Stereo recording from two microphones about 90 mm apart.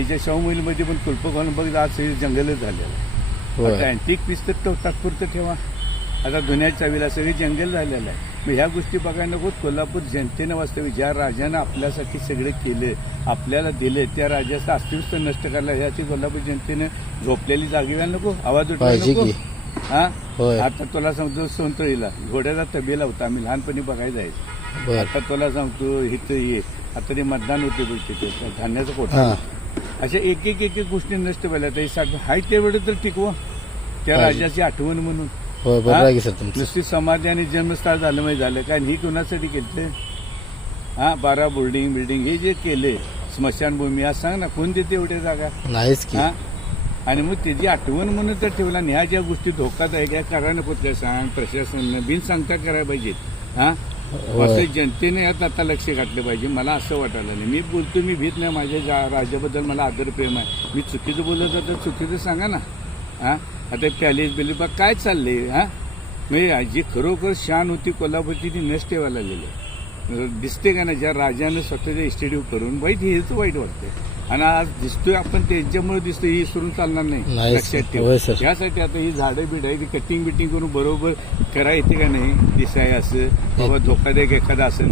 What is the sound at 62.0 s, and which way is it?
Speech, 55° left (ahead or behind).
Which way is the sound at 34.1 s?
60° left (ahead or behind).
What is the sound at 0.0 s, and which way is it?
Speech, 40° left (ahead or behind).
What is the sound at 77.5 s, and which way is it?
Speech, 35° left (ahead or behind).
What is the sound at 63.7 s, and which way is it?
Speech, 45° left (ahead or behind).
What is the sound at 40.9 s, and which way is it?
Speech, 45° left (ahead or behind).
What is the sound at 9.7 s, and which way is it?
Speech, 40° left (ahead or behind).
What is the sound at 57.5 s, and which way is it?
Speech, 45° left (ahead or behind).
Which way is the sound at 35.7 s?
65° left (ahead or behind).